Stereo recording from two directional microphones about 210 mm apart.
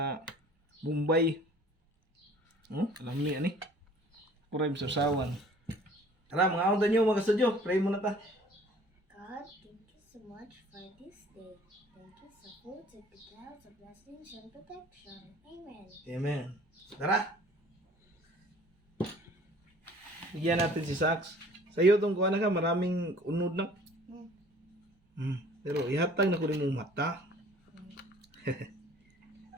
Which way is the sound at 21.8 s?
55° right (ahead or behind).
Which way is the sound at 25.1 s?
55° right (ahead or behind).